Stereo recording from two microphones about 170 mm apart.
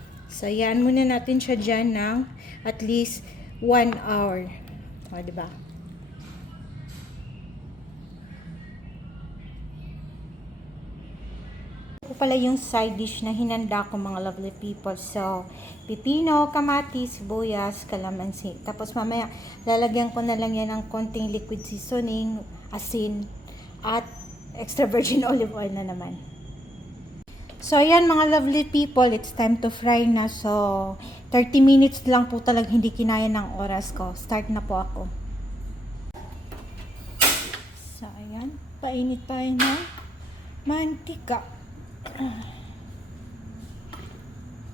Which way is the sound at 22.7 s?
15° left (ahead or behind).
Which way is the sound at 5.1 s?
60° left (ahead or behind).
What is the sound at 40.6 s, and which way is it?
A woman's voice, 25° left (ahead or behind).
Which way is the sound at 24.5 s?
20° left (ahead or behind).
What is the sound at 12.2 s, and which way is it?
A woman's voice, 15° left (ahead or behind).